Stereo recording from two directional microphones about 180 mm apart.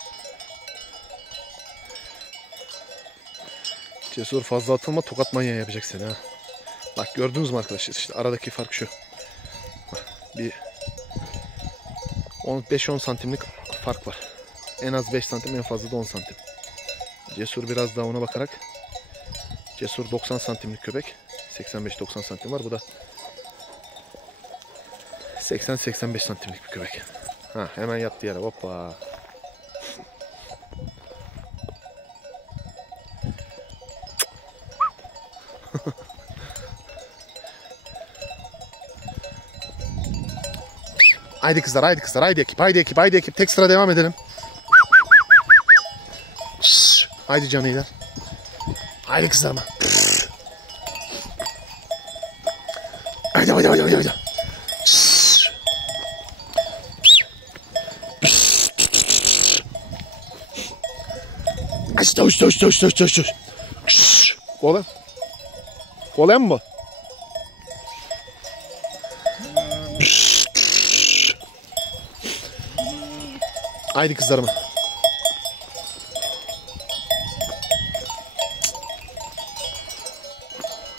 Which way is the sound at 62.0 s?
25° left (ahead or behind).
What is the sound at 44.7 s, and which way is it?
Music, 15° left (ahead or behind).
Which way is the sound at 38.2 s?
55° left (ahead or behind).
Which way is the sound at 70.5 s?
20° left (ahead or behind).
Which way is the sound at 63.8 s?
30° left (ahead or behind).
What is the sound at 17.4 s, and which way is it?
Speech, 5° left (ahead or behind).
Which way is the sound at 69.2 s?
20° left (ahead or behind).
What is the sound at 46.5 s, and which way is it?
Speech, 25° left (ahead or behind).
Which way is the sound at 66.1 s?
30° left (ahead or behind).